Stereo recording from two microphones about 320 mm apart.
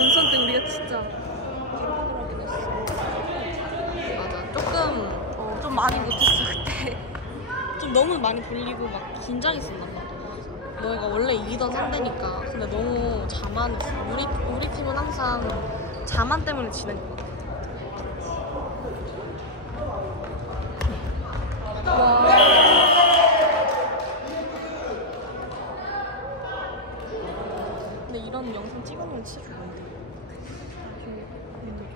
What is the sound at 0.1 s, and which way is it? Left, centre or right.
Fire alarm, right.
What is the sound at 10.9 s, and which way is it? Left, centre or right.
Speech, centre.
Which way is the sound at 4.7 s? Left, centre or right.
Centre.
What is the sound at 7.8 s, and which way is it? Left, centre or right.
Speech, left.